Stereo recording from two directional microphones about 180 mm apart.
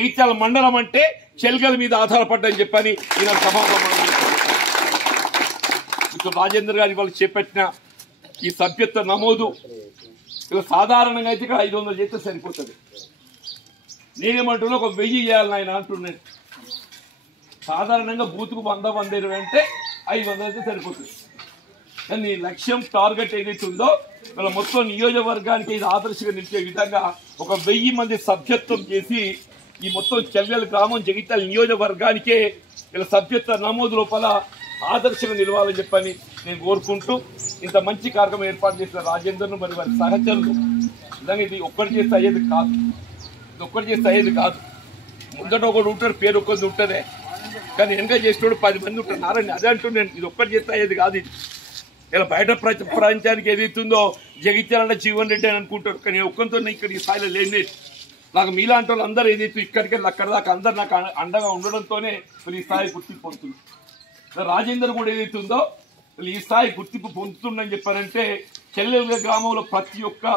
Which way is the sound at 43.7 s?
20° left (ahead or behind).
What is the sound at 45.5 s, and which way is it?
Speech, 25° left (ahead or behind).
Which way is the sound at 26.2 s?
5° left (ahead or behind).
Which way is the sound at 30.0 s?
15° left (ahead or behind).